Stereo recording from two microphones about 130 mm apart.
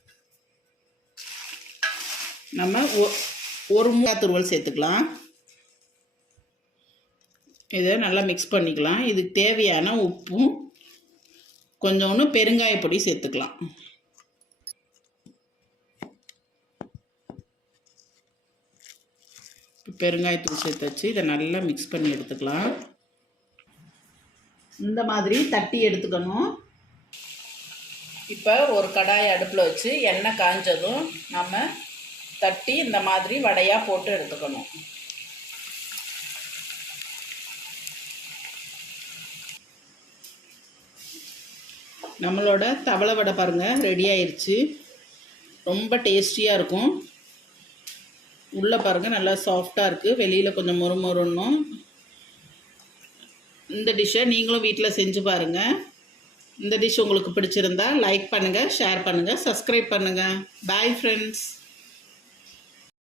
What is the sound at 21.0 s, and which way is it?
Speech, 60° left (ahead or behind).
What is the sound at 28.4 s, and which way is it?
Speech, 30° left (ahead or behind).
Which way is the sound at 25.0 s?
20° left (ahead or behind).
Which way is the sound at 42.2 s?
55° left (ahead or behind).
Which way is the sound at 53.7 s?
55° left (ahead or behind).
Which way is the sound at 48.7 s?
65° left (ahead or behind).